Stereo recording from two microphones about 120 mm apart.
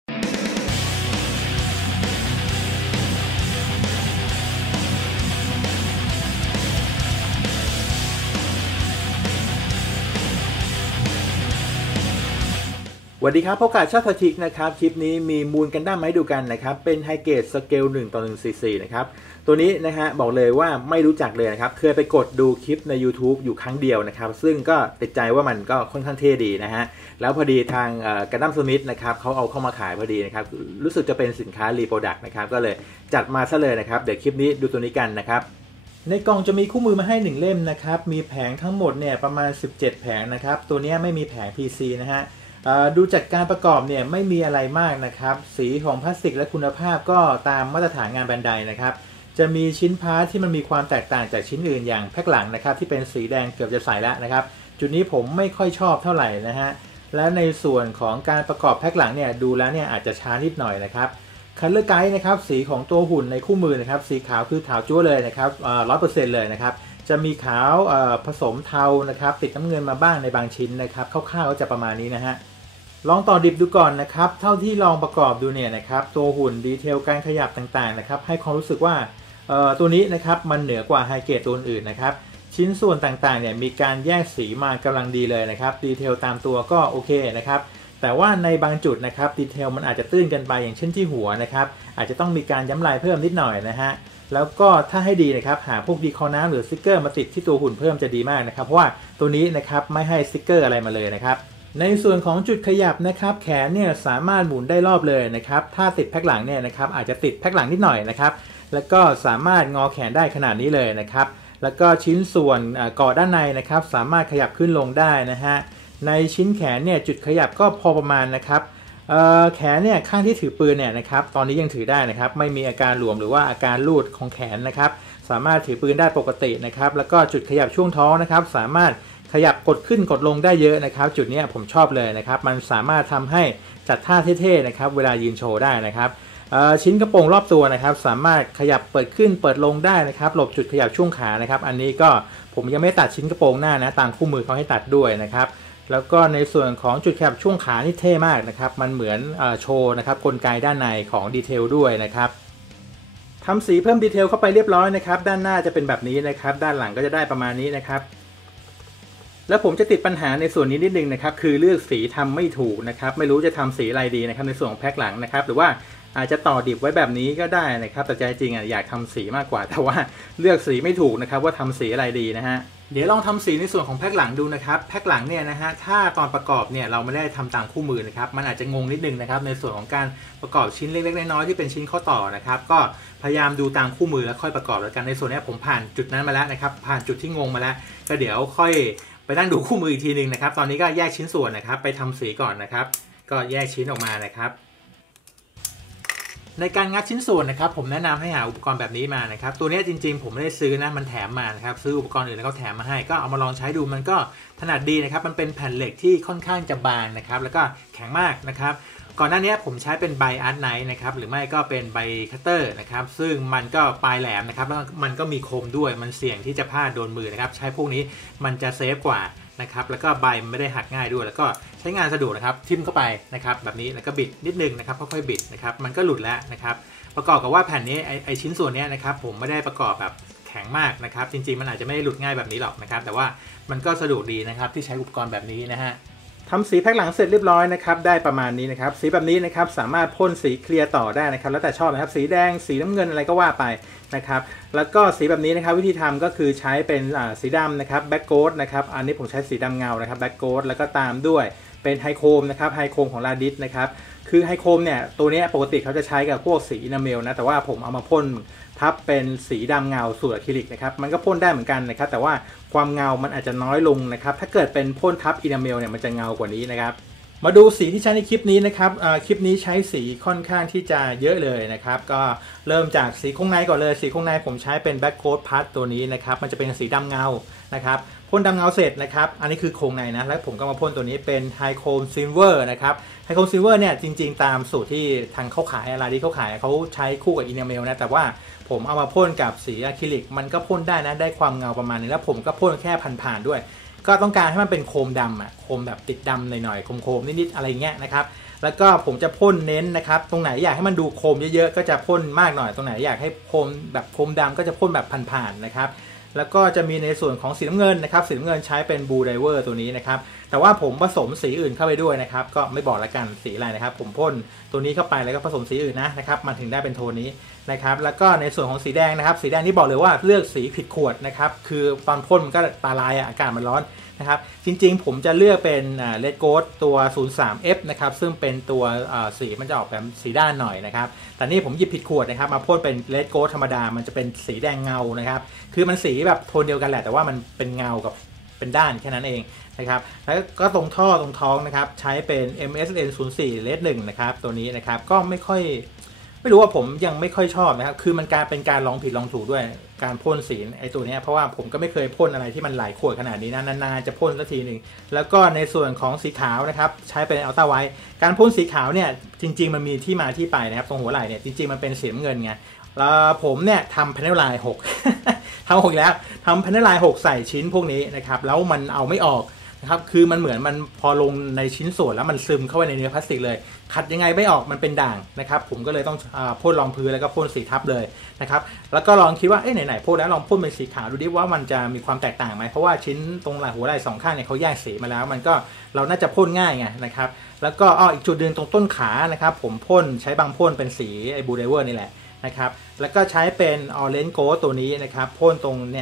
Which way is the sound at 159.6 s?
5° right (ahead or behind).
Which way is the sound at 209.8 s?
25° right (ahead or behind).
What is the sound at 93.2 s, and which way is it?
Speech, 40° right (ahead or behind).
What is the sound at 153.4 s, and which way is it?
Speech, 5° right (ahead or behind).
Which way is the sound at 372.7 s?
40° right (ahead or behind).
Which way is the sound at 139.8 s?
45° right (ahead or behind).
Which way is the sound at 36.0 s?
45° right (ahead or behind).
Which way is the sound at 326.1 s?
40° right (ahead or behind).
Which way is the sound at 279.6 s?
40° right (ahead or behind).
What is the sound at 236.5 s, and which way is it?
Speech, centre (ahead or behind).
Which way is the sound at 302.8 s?
40° right (ahead or behind).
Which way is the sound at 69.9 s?
45° right (ahead or behind).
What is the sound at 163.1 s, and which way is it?
Speech, 5° right (ahead or behind).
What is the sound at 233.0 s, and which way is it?
Speech, 30° right (ahead or behind).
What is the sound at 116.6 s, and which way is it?
Speech, 45° right (ahead or behind).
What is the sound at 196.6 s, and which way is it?
Speech, 30° right (ahead or behind).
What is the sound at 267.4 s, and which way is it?
Speech, 40° right (ahead or behind).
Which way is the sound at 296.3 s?
40° right (ahead or behind).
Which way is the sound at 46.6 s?
45° right (ahead or behind).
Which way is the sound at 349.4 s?
45° right (ahead or behind).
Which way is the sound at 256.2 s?
Centre (ahead or behind).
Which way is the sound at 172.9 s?
40° right (ahead or behind).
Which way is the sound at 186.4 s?
30° right (ahead or behind).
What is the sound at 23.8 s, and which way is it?
Speech, 10° right (ahead or behind).